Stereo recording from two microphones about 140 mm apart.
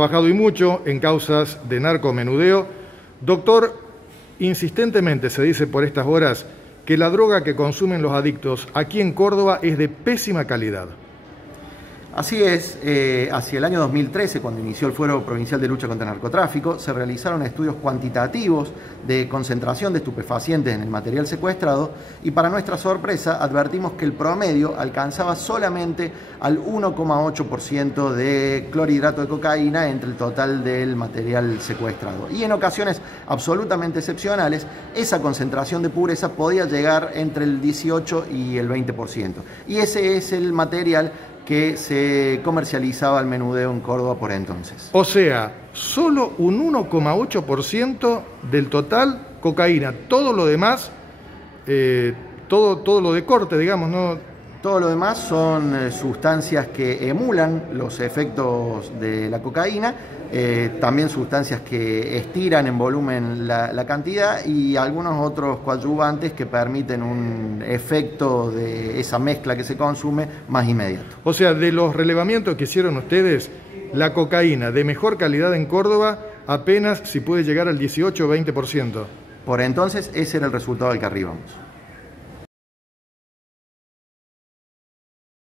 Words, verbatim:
Trabajado y mucho en causas de narcomenudeo. Doctor, insistentemente se dice por estas horas que la droga que consumen los adictos aquí en Córdoba es de pésima calidad. Así es, eh, hacia el año dos mil trece, cuando inició el Foro Provincial de Lucha contra el Narcotráfico, se realizaron estudios cuantitativos de concentración de estupefacientes en el material secuestrado y para nuestra sorpresa advertimos que el promedio alcanzaba solamente al uno coma ocho por ciento de clorhidrato de cocaína entre el total del material secuestrado. Y en ocasiones absolutamente excepcionales, esa concentración de pureza podía llegar entre el dieciocho y el veinte por ciento. Y ese es el material que se comercializaba al menudeo en Córdoba por entonces. O sea, solo un uno coma ocho por ciento del total cocaína. Todo lo demás, eh, todo, todo lo de corte, digamos, ¿no? Todo lo demás son eh, sustancias que emulan los efectos de la cocaína, eh, también sustancias que estiran en volumen la, la cantidad y algunos otros coadyuvantes que permiten un efecto de esa mezcla que se consume más inmediato. O sea, de los relevamientos que hicieron ustedes, la cocaína de mejor calidad en Córdoba apenas si puede llegar al dieciocho o veinte por ciento. Por entonces ese era el resultado al que arribamos.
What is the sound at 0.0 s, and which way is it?
Speech, 10° left (ahead or behind).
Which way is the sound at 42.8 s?
20° left (ahead or behind).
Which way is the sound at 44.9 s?
10° left (ahead or behind).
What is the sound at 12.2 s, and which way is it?
Speech, 15° left (ahead or behind).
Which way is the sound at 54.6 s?
25° left (ahead or behind).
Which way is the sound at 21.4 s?
25° left (ahead or behind).